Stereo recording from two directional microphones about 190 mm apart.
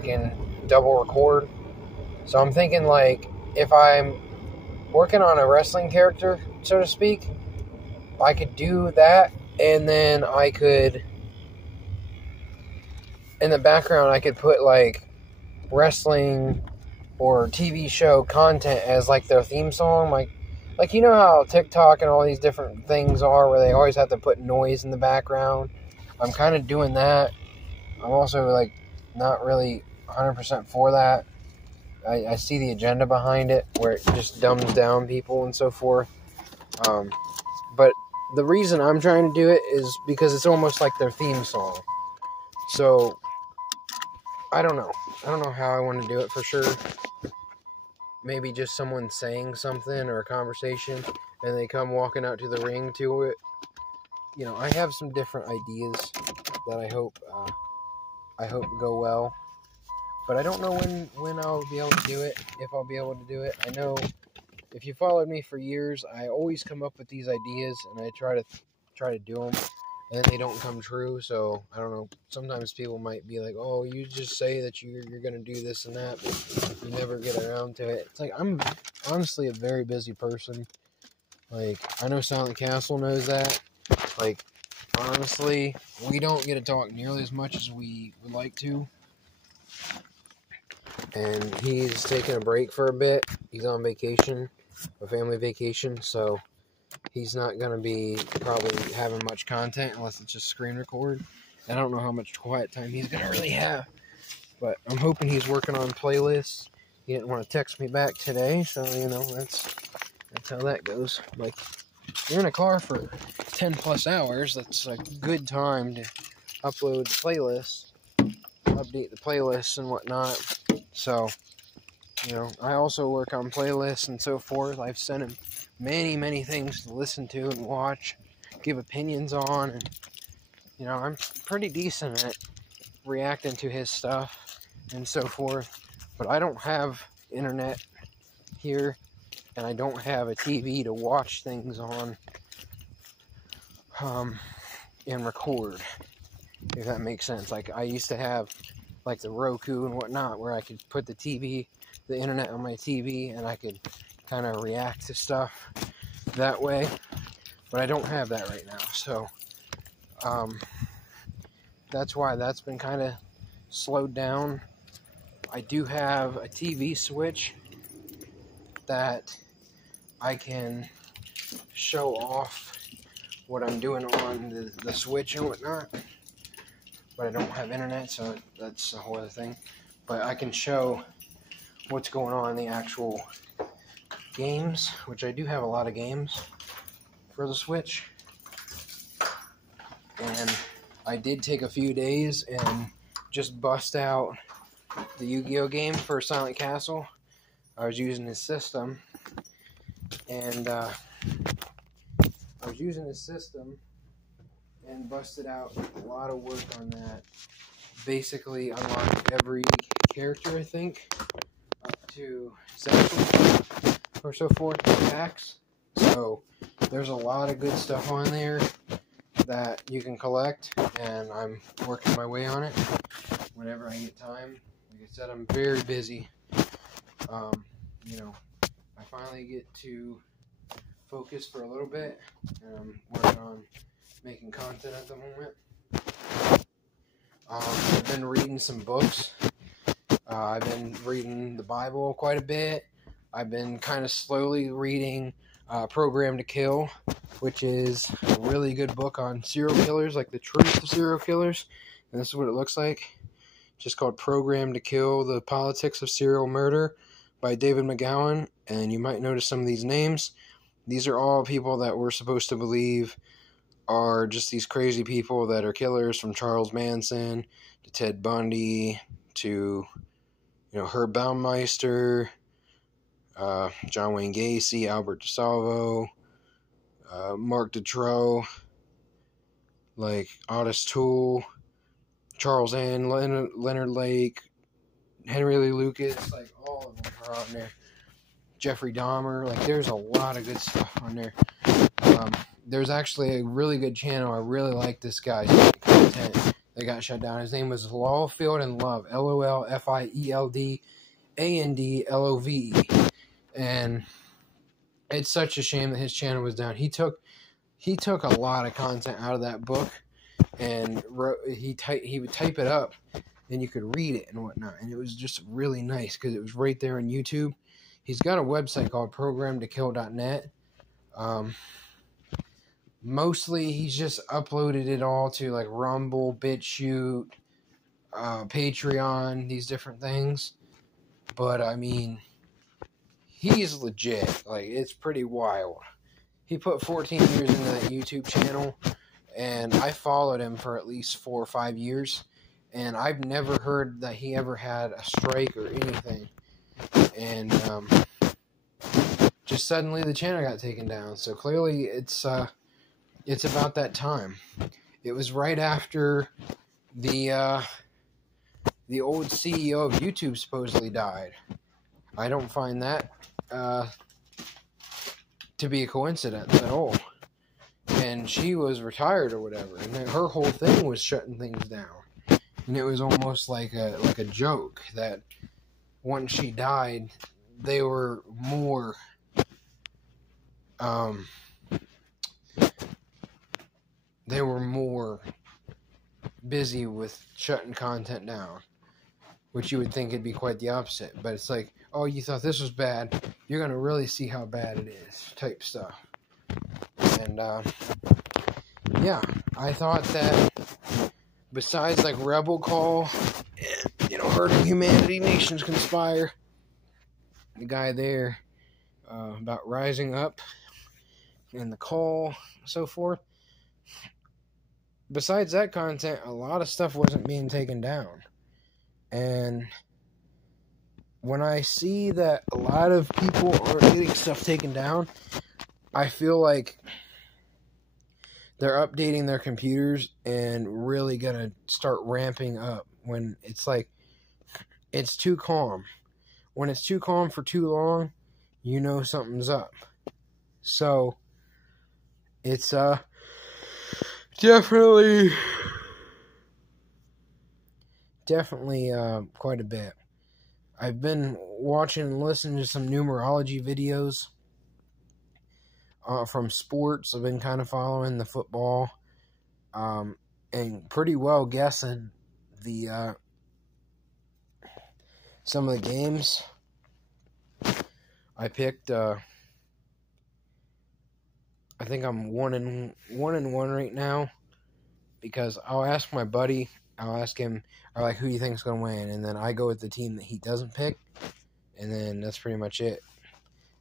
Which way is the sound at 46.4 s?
10° left (ahead or behind).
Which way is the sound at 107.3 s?
10° left (ahead or behind).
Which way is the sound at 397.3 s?
25° left (ahead or behind).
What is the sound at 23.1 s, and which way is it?
Speech, 5° left (ahead or behind).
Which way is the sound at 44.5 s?
5° left (ahead or behind).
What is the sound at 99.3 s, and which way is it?
Speech, 40° left (ahead or behind).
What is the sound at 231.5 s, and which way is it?
Speech, 15° right (ahead or behind).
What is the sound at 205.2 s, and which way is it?
Speech, 20° left (ahead or behind).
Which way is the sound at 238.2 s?
10° right (ahead or behind).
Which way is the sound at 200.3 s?
15° left (ahead or behind).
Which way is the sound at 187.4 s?
10° left (ahead or behind).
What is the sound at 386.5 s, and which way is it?
Speech, centre (ahead or behind).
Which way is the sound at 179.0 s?
5° right (ahead or behind).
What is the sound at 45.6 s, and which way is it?
Speech, 10° right (ahead or behind).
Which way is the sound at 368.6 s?
5° left (ahead or behind).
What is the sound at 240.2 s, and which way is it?
Speech, 5° left (ahead or behind).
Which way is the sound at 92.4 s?
35° left (ahead or behind).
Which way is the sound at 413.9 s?
5° right (ahead or behind).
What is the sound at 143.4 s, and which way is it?
Keys jangling, 20° left (ahead or behind).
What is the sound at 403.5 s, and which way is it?
Whispering, 5° right (ahead or behind).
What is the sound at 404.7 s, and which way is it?
Speech, centre (ahead or behind).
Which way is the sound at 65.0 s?
5° left (ahead or behind).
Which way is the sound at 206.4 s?
30° right (ahead or behind).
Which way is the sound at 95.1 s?
30° left (ahead or behind).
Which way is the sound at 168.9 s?
20° left (ahead or behind).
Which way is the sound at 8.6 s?
5° left (ahead or behind).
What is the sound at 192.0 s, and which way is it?
Speech, 5° left (ahead or behind).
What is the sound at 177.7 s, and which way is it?
Speech, 10° right (ahead or behind).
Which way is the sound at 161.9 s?
15° left (ahead or behind).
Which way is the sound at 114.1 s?
50° right (ahead or behind).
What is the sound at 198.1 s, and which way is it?
Speech, 15° left (ahead or behind).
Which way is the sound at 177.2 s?
15° left (ahead or behind).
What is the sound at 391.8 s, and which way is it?
Speech, 5° right (ahead or behind).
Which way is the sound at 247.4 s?
20° right (ahead or behind).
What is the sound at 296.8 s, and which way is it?
Speech, 5° right (ahead or behind).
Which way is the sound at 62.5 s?
Centre (ahead or behind).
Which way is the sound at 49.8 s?
15° left (ahead or behind).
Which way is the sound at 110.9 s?
20° right (ahead or behind).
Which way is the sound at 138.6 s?
15° left (ahead or behind).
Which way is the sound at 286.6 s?
5° left (ahead or behind).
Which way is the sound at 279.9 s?
5° left (ahead or behind).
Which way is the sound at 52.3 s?
5° right (ahead or behind).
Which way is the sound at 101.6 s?
35° left (ahead or behind).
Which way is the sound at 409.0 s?
5° left (ahead or behind).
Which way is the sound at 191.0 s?
20° right (ahead or behind).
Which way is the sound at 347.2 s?
5° left (ahead or behind).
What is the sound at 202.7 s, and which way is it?
Speech, 10° left (ahead or behind).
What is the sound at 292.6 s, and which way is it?
Speech, centre (ahead or behind).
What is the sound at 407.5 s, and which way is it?
Speech, 15° right (ahead or behind).